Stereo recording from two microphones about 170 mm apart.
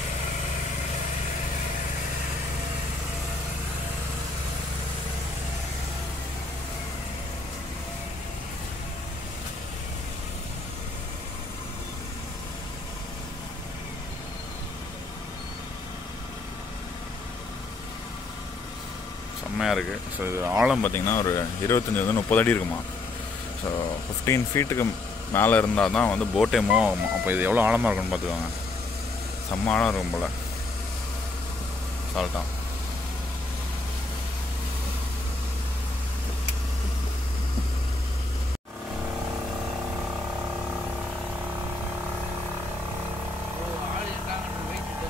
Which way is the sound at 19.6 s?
Centre (ahead or behind).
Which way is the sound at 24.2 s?
15° left (ahead or behind).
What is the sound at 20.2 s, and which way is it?
Speech, 15° right (ahead or behind).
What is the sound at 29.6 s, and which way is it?
Speech, 5° left (ahead or behind).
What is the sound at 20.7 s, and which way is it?
Speech, 10° left (ahead or behind).